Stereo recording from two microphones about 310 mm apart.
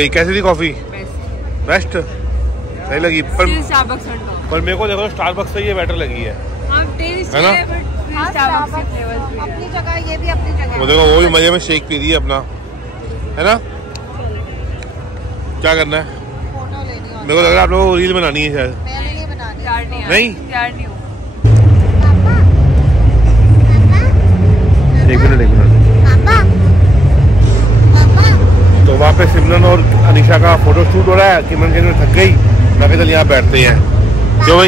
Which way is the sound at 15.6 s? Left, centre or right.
Right.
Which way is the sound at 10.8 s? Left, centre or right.
Right.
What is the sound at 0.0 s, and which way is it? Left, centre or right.
Speech, centre.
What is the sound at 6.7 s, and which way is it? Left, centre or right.
Vehicle, left.